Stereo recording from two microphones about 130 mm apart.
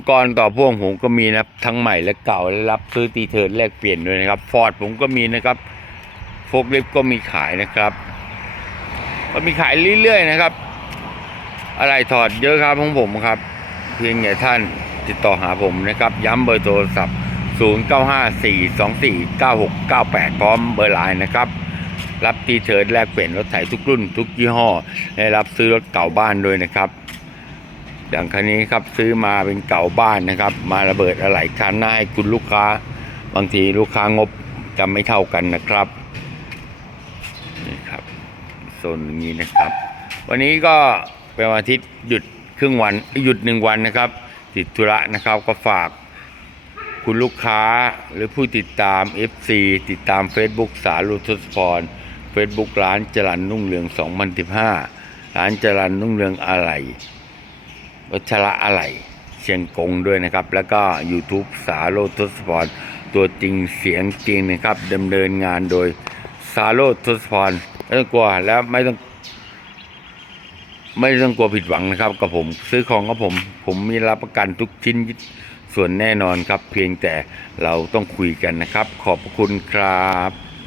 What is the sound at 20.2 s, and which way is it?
Speech, 15° right (ahead or behind).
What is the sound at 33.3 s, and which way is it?
Speech, 30° right (ahead or behind).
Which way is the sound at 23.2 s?
30° right (ahead or behind).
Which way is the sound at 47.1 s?
20° right (ahead or behind).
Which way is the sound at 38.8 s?
15° right (ahead or behind).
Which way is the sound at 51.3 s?
35° right (ahead or behind).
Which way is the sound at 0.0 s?
10° right (ahead or behind).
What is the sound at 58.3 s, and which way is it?
Speech, 25° right (ahead or behind).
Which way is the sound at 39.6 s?
75° left (ahead or behind).